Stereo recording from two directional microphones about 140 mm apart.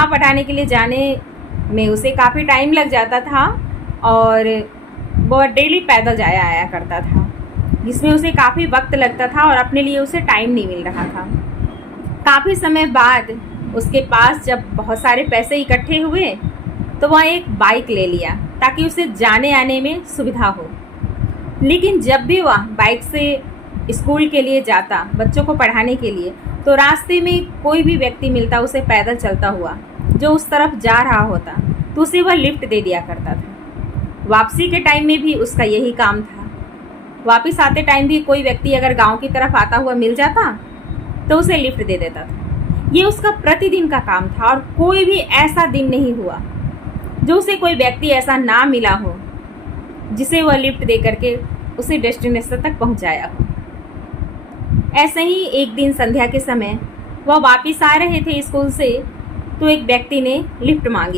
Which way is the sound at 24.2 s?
10° right (ahead or behind).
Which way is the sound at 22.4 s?
20° right (ahead or behind).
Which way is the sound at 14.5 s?
10° right (ahead or behind).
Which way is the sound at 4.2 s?
20° right (ahead or behind).